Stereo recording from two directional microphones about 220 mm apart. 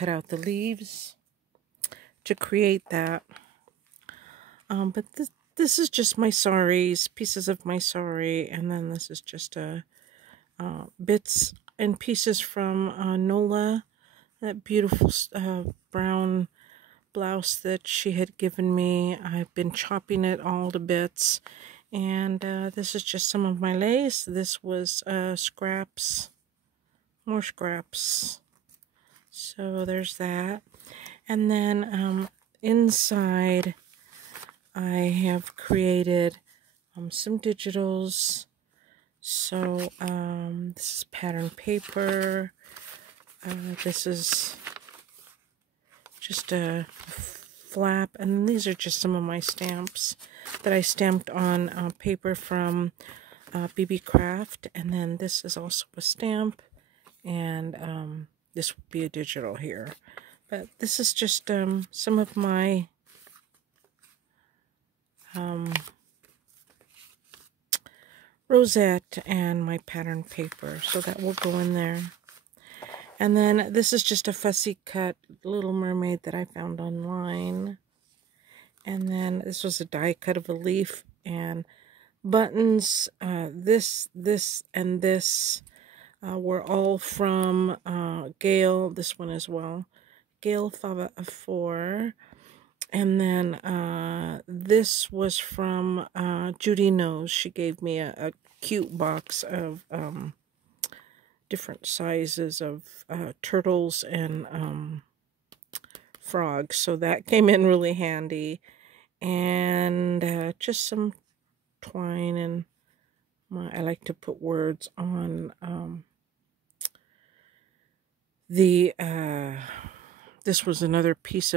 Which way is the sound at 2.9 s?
45° right (ahead or behind).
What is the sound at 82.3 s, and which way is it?
Speech, 20° right (ahead or behind).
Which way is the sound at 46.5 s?
40° right (ahead or behind).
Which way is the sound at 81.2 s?
25° right (ahead or behind).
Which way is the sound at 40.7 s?
30° right (ahead or behind).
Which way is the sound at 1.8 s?
45° right (ahead or behind).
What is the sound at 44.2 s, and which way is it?
Speech, 10° right (ahead or behind).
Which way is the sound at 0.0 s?
30° right (ahead or behind).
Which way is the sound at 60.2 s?
35° right (ahead or behind).